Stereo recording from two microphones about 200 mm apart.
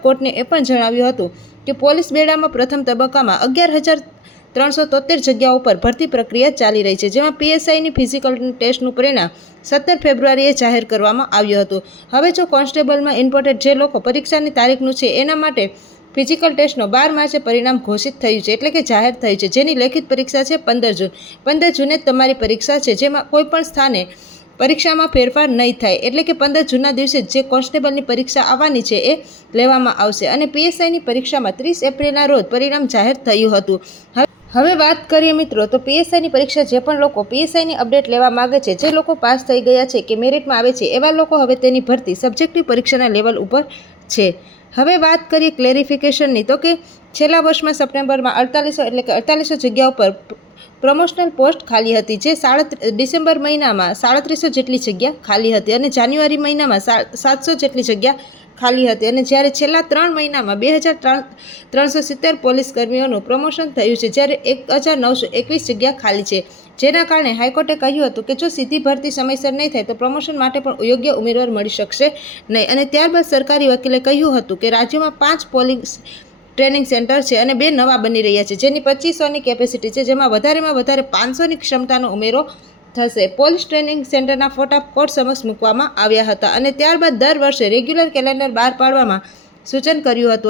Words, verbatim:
કોર્ટને એ પણ જણાવ્યું હતું કે પોલીસ બેડામાં પ્રથમ તબક્કામાં અગિયાર હજાર ત્રણસો તોતેર જગ્યાઓ પર ભરતી પ્રક્રિયા ચાલી રહી છે, જેમાં પીએસઆઈની ફિઝિકલ ટેસ્ટનું પરિણામ સત્તર ફેબ્રુઆરીએ જાહેર કરવામાં આવ્યું હતું. હવે જો કોન્સ્ટેબલમાં ઇમ્પોર્ટેડ જે લોકો પરીક્ષાની તારીખનું છે એના માટે ફિઝિકલ ટેસ્ટનો બાર માર્ચે પરિણામ ઘોષિત થયું છે, એટલે કે જાહેર થયું છે, જેની લેખિત પરીક્ષા છે પંદર જૂન. પંદર જૂને જ તમારી પરીક્ષા છે, જેમાં કોઈપણ સ્થાને પરીક્ષામાં ફેરફાર નહીં થાય, એટલે કે પંદર જૂનના દિવસે જે કોન્સ્ટેબલની પરીક્ષા આવવાની છે એ લેવામાં આવશે. અને પીએસઆઈની પરીક્ષામાં ત્રીસ એપ્રિલના રોજ પરિણામ જાહેર થયું હતું. હવે વાત કરીએ મિત્રો તો પીએસઆઈની પરીક્ષા જે પણ લોકો પીએસઆઈની અપડેટ લેવા માગે છે, જે લોકો પાસ થઈ ગયા છે કે મેરિટમાં આવે છે, એવા લોકો હવે તેની ભરતી સબ્જેક્ટિવ પરીક્ષાના લેવલ ઉપર છે. હવે વાત કરીએ ક્લેરિફિકેશનની, તો કે છેલ્લા વર્ષમાં સપ્ટેમ્બરમાં અડતાલીસો એટલે કે અડતાલીસો જગ્યાઓ પર પ્રમોશનલ પોસ્ટ ખાલી હતી, જે સાડત્રીસ ડિસેમ્બર મહિનામાં સાડત્રીસો જેટલી જગ્યા ખાલી હતી અને જાન્યુઆરી મહિનામાં સાતસો જેટલી જગ્યા ખાલી હતી. અને જ્યારે છેલ્લા ત્રણ મહિનામાં બે હજાર ત્રણ ત્રણસો સિત્તેર પોલીસ કર્મીઓનું પ્રમોશન થયું છે, જ્યારે એક હજાર નવસો એકવીસ જગ્યા ખાલી છે, જેના કારણે હાઈકોર્ટે કહ્યું હતું કે જો સીધી ભરતી સમયસર નહીં થાય તો પ્રમોશન માટે પણ યોગ્ય ઉમેદવાર મળી શકશે નહીં. અને ત્યારબાદ સરકારી વકીલે કહ્યું હતું કે રાજ્યોમાં પાંચ પોલીસ ટ્રેનિંગ સેન્ટર છે અને બે નવા બની રહ્યા છે, જેની પચીસોની કેપેસિટી છે, જેમાં વધારેમાં વધારે પાંચસોની ક્ષમતાનો ઉમેરો થશે. પોલીસ ટ્રેનિંગ સેન્ટરના ફોટા કોર્ટ સમક્ષ મૂકવામાં આવ્યા હતા અને ત્યારબાદ દર વર્ષે રેગ્યુલર કેલેન્ડર બહાર પાડવામાં સૂચન કર્યું હતું.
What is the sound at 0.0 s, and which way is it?
Speech, 70° left (ahead or behind).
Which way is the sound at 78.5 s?
60° left (ahead or behind).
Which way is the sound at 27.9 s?
65° left (ahead or behind).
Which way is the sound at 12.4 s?
60° left (ahead or behind).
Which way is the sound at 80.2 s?
55° left (ahead or behind).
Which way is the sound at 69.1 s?
50° left (ahead or behind).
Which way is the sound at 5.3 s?
55° left (ahead or behind).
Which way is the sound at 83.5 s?
55° left (ahead or behind).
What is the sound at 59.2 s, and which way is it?
Speech, 55° left (ahead or behind).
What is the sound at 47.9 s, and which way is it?
A woman's voice, 10° left (ahead or behind).